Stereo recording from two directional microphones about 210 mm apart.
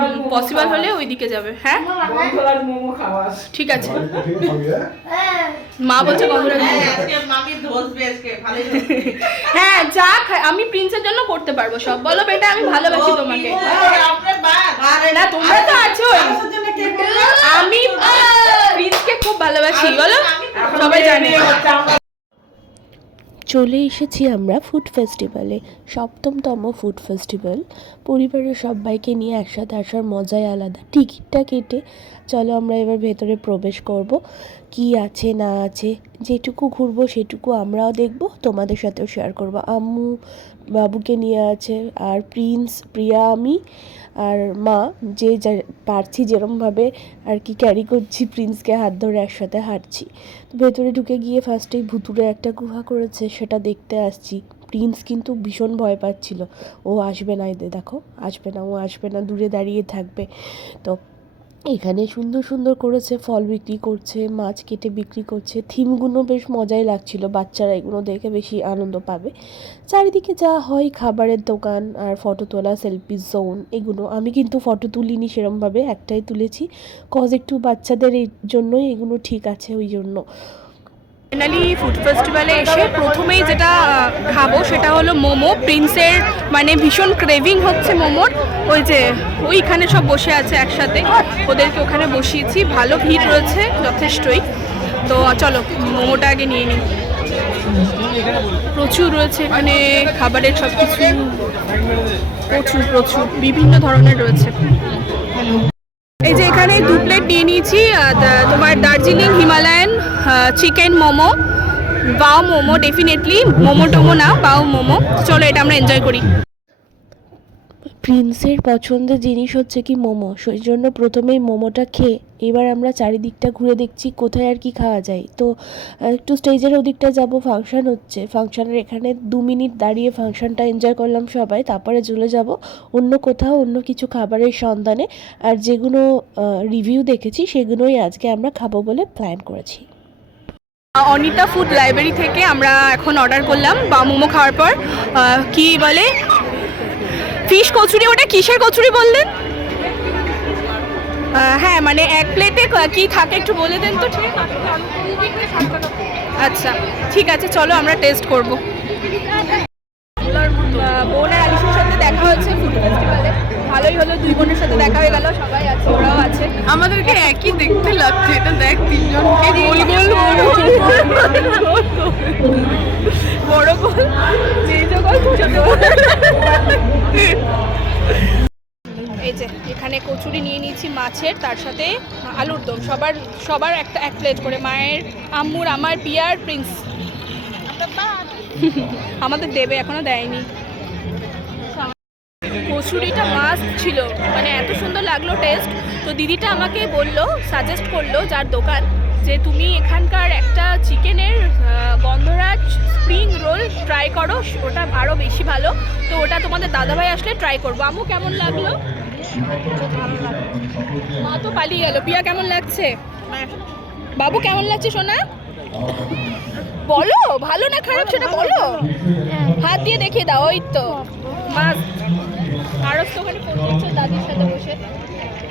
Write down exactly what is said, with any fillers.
Possible হলে ওইদিকে যাবে। হ্যাঁ ঠিক আছে, মা বলছে হ্যাঁ যা খাই আমি প্রিন্সের জন্য করতে পারবো সব। বলো বেটা আমি ভালোবাসি তোমাকে। না তোমরা তো আছো, আমি প্রিন্সকে খুব ভালোবাসি বলো, সবাই জানে। চলে এসেছি আমরা ফুড ফেস্টিভ্যালে, সপ্তমতম ফুড ফেস্টিভ্যাল। পরিবারের সবাইকে নিয়ে একসাথে আসার মজাই আলাদা। টিকিটটা কেটে চলো আমরা এবার ভেতরে প্রবেশ করব। কি আছে না আছে যেটুকু ঘুরবো সেটুকু আমরাও দেখব, তোমাদের সাথেও শেয়ার করব। আম্মু বাবুকে নিয়ে আছে, আর প্রিন্স, প্রিয়া, আমি আর মা যে যা পারছি যেরমভাবে আর কি ক্যারি করছি, প্রিন্সকে হাত ধরে একসাথে হাঁটছি। তো ভেতরে ঢুকে গিয়ে ফার্স্টেই ভুতুরে একটা গুহা করেছে, সেটা দেখতে আসছি। প্রিন্স কিন্তু ভীষণ ভয় পাচ্ছিল, ও আসবে না, এদের দেখো আসবে না, ও আসবে না, দূরে দাঁড়িয়ে থাকবে। তো এখানে সুন্দর সুন্দর করেছে, ফল বিক্রি করছে, মাছ কেটে বিক্রি করছে। থিমগুলো বেশ মজাই লাগছিল, বাচ্চারা এগুলো দেখে বেশি আনন্দ পাবে। চারিদিকে যা হয় খাবারের দোকান আর ফটো তোলা, সেলফি জোন এগুলো। আমি কিন্তু ফটো তুলিনি সেরমভাবে, একটাই তুলেছি, কজ একটু বাচ্চাদের এই জন্যই এগুলো ঠিক আছে, ওই জন্য। ফাইনালি ফুড ফেস্টিভ্যালে এসে প্রথমেই যেটা খাবো সেটা হলো মোমো। প্রিন্সের মানে ভীষণ ক্রেভিং হচ্ছে মোমোর। ওই যে ওইখানে সব বসে আছে একসাথে, ওদেরকে ওখানে বসিয়েছি, ভালো ভিড় রয়েছে যথেষ্টই। তো চলো মোমোটা আগে নিয়ে নিই। প্রচুর রয়েছে এখানে খাবারের সব কিছু, প্রচুর প্রচুর বিভিন্ন ধরনের রয়েছে। এই যে এখানে দু প্লেট নিয়ে নিয়েছি তোমার দার্জিলিং হিমালয়ান চিকেন মোমো, বাও মোমো, ডেফিনেটলি মোমো টোমো না, বাও মোমো। চলো এটা আমরা এনজয় করি। প্রিন্সের পছন্দের জিনিস হচ্ছে কি মোমো, সেই জন্য প্রথমেই মোমোটা খেয়ে এবার আমরা চারিদিকটা ঘুরে দেখছি কোথায় আর কি খাওয়া যায়। তো একটু স্টেজের ওদিকটা যাব, ফাংশান হচ্ছে, ফাংশানের এখানে দু মিনিট দাঁড়িয়ে ফাংশানটা এনজয় করলাম সবাই, তারপরে চলে যাব অন্য কোথাও অন্য কিছু খাবারের সন্ধানে। আর যেগুলো রিভিউ দেখেছি সেগুলোই আজকে আমরা খাবো বলে প্ল্যান করেছি। অনিতা ফুড লাইব্রেরি থেকে আমরা এখন অর্ডার করলাম বা মোমো খাওয়ার পর কি বলে ফিশ কচুরি। ওটা কিসের কচুরি বললেন? হ্যাঁ মানে এক প্লেটে কি থাকে একটু বলে দেন তো। ঠিক আচ্ছা ঠিক আছে, চলো আমরা টেস্ট করবো। বোন আর আলিশের সাথে দেখা হচ্ছে ফুড ফেস্টিভ্যালে, ভালোই হলো, দুই বোনের সাথে দেখা হয়ে গেল, সবাই আছে, ওরাও আছে। আমাদেরকে একই দেখতে লাগছে, এটা দেখ তিনজনকে গোল গোল বড় গোল, এই যে এখানে কচুরি নিয়ে নিয়েছি মাছের, তার সাথে আলুর দম, সবার সবার একটা এক প্লেট করে, মায়ের, আম্মুর, আমার, পিয়ার, প্রিন্স। আমাদের দেবে, এখনো দেয়নি। কচুরিটা মাস্ট ছিল, মানে এত সুন্দর লাগলো টেস্ট। তো দিদিটা আমাকে বললো, সাজেস্ট করলো যার দোকান, যে তুমি এখানকার একটা চিকেনের গন্ধরাজ স্প্রিং রোল ট্রাই করো, ওটা আরও বেশি ভালো। তো ওটা তোমাদের দাদাভাই আসলে ট্রাই করবো। আমু কেমন লাগলো? ভালো লাগলো। মা তো পালিয়ে গেল। পিয়া কেমন লাগছে? বাবু কেমন লাগছে সোনা? বলো ভালো না খারাপ সেটা বলো, হাত দিয়ে দেখিয়ে দাও। ওই তো মাছ। আরও তো ওখানে ফোন করছে দাদির সাথে বসে।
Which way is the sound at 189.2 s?
10° left (ahead or behind).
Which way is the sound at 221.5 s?
5° left (ahead or behind).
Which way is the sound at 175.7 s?
5° left (ahead or behind).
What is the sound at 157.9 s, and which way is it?
Speech, centre (ahead or behind).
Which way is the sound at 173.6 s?
10° right (ahead or behind).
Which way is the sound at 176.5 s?
10° right (ahead or behind).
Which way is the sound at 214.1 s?
40° left (ahead or behind).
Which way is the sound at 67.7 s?
25° right (ahead or behind).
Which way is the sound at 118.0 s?
35° right (ahead or behind).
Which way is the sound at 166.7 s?
20° left (ahead or behind).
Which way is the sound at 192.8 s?
5° left (ahead or behind).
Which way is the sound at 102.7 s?
15° left (ahead or behind).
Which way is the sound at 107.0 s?
5° left (ahead or behind).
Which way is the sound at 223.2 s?
35° right (ahead or behind).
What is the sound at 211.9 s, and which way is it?
Speech, 55° left (ahead or behind).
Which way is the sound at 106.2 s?
10° left (ahead or behind).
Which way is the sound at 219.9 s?
40° left (ahead or behind).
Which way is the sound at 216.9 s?
40° left (ahead or behind).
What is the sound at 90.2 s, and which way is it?
Speech, centre (ahead or behind).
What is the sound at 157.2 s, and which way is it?
Speech, 5° right (ahead or behind).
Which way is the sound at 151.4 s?
10° right (ahead or behind).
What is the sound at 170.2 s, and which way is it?
Speech, 10° right (ahead or behind).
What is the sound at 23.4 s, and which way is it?
A woman's voice, 30° right (ahead or behind).